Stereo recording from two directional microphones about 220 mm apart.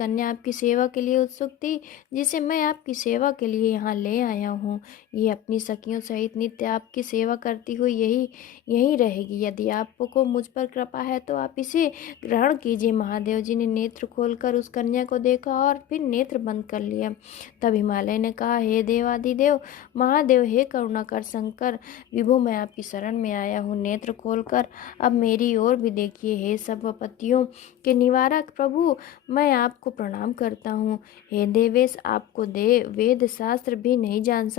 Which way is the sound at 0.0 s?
40° left (ahead or behind).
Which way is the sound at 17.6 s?
35° left (ahead or behind).